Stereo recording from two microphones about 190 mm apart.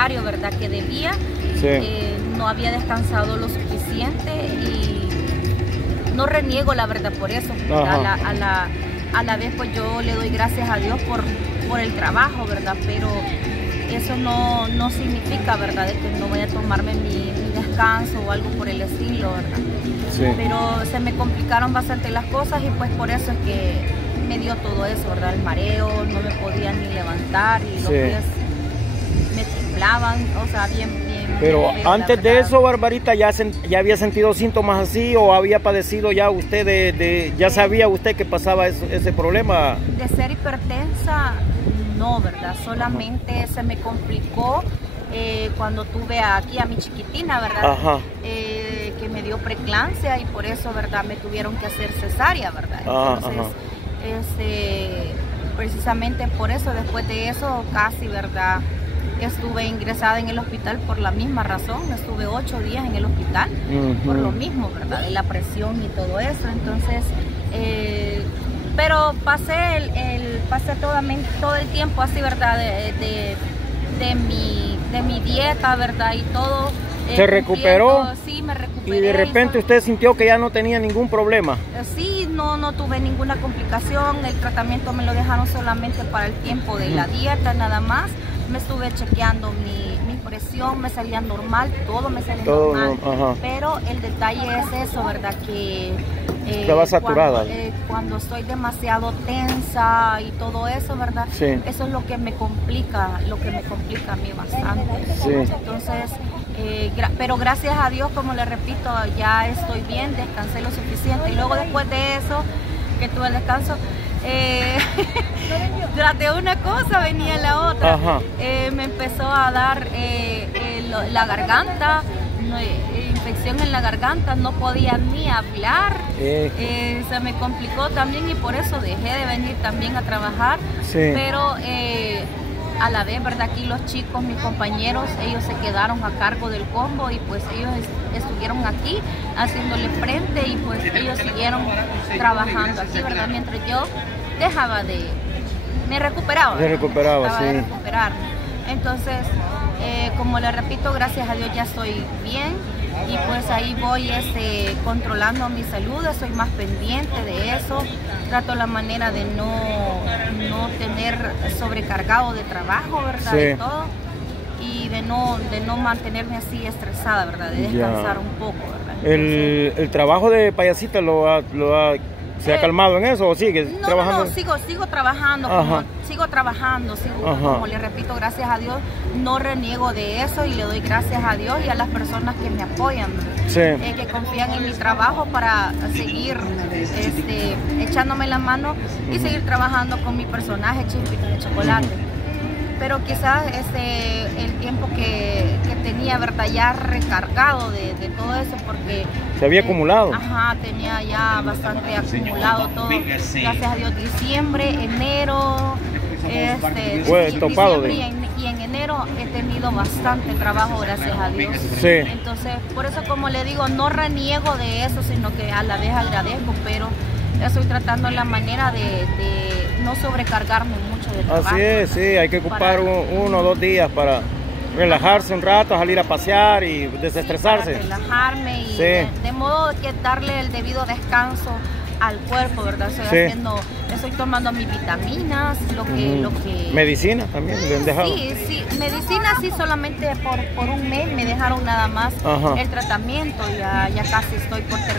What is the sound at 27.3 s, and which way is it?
Speech, 5° right (ahead or behind).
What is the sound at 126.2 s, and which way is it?
Music, 15° right (ahead or behind).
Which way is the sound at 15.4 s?
5° right (ahead or behind).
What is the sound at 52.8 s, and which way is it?
Speech, 15° right (ahead or behind).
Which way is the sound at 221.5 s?
10° right (ahead or behind).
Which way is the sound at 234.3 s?
Centre (ahead or behind).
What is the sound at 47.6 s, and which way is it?
Speech, 15° right (ahead or behind).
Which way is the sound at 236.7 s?
10° right (ahead or behind).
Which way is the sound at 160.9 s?
Centre (ahead or behind).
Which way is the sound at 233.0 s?
10° right (ahead or behind).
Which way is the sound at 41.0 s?
5° right (ahead or behind).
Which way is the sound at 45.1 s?
5° right (ahead or behind).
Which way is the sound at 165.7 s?
Centre (ahead or behind).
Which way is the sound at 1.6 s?
5° right (ahead or behind).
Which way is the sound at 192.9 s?
Centre (ahead or behind).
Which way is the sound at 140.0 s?
Centre (ahead or behind).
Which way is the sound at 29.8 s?
5° right (ahead or behind).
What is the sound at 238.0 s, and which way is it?
Speech, centre (ahead or behind).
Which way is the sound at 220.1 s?
Centre (ahead or behind).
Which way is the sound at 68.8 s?
Centre (ahead or behind).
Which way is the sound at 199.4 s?
10° right (ahead or behind).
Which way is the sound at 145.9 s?
Centre (ahead or behind).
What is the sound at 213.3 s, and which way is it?
Speech, 5° left (ahead or behind).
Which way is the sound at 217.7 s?
Centre (ahead or behind).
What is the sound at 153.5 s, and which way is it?
Speech, centre (ahead or behind).